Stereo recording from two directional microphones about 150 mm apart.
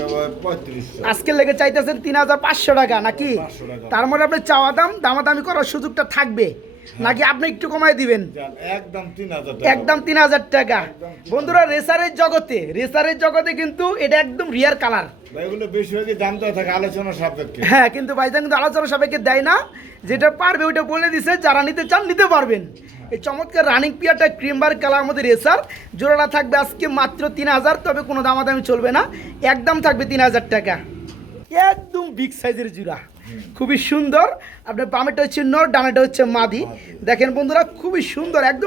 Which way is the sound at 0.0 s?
75° right (ahead or behind).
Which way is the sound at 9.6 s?
10° right (ahead or behind).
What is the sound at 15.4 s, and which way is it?
A man's voice, 65° right (ahead or behind).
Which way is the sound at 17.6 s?
10° right (ahead or behind).